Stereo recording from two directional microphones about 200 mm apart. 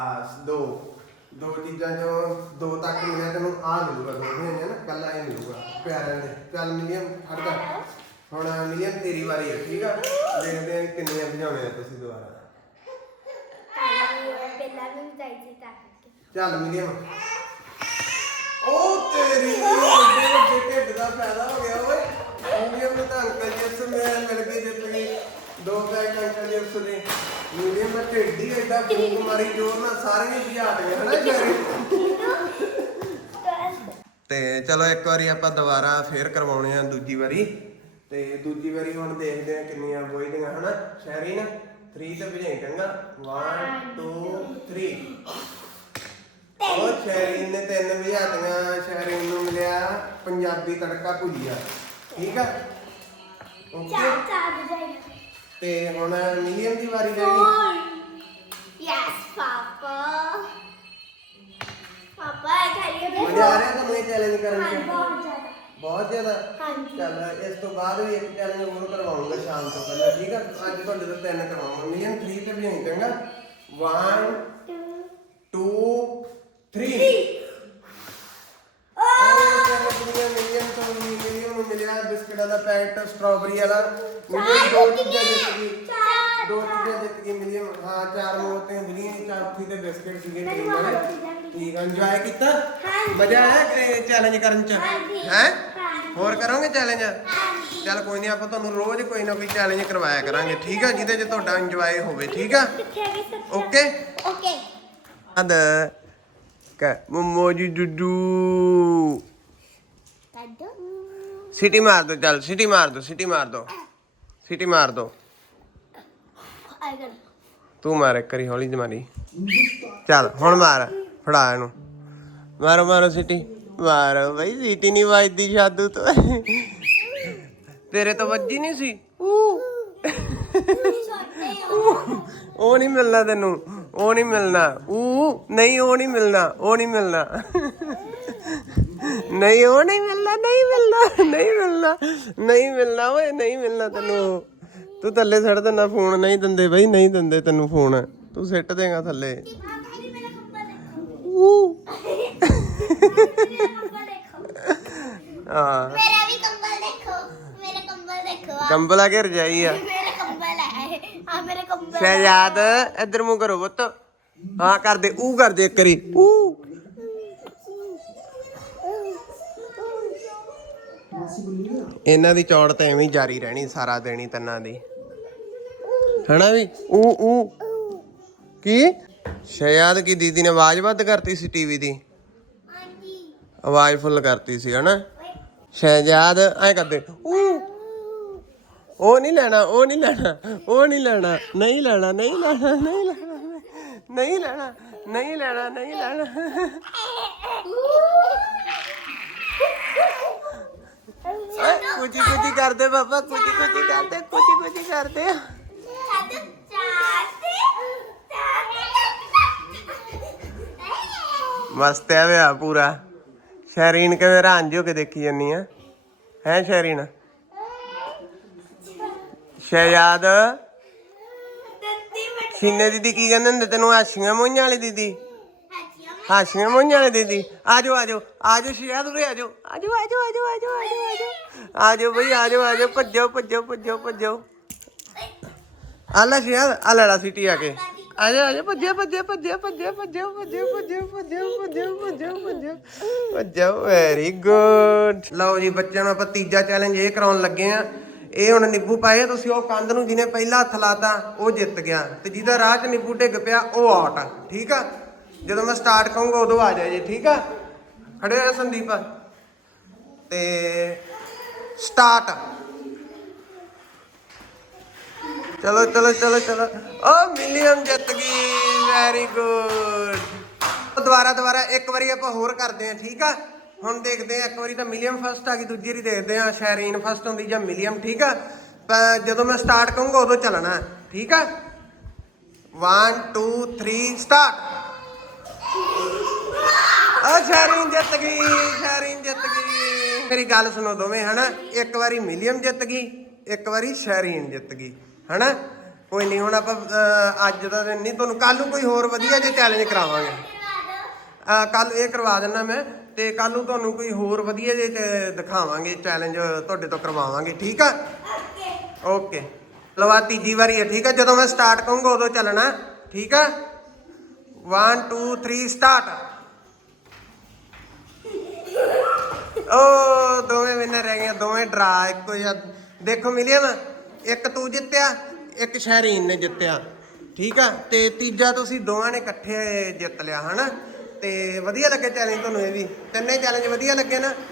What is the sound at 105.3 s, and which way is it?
Speech, 20° right (ahead or behind).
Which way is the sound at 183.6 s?
15° right (ahead or behind).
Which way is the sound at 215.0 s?
15° right (ahead or behind).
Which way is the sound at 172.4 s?
45° right (ahead or behind).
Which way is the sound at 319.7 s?
10° right (ahead or behind).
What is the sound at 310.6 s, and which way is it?
A man's voice, 15° right (ahead or behind).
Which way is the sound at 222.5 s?
10° right (ahead or behind).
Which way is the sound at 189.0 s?
15° right (ahead or behind).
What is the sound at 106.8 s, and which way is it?
Mantra, 15° right (ahead or behind).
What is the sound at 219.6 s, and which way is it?
Speech, 10° right (ahead or behind).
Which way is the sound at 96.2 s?
5° left (ahead or behind).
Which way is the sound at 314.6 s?
10° right (ahead or behind).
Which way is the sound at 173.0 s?
25° right (ahead or behind).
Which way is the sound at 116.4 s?
Centre (ahead or behind).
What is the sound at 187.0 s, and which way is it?
Babbling, 5° right (ahead or behind).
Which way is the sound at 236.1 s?
15° right (ahead or behind).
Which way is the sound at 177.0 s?
10° right (ahead or behind).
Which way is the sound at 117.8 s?
5° right (ahead or behind).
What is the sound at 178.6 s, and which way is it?
Speech, 20° right (ahead or behind).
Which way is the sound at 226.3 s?
15° right (ahead or behind).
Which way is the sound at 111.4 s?
10° right (ahead or behind).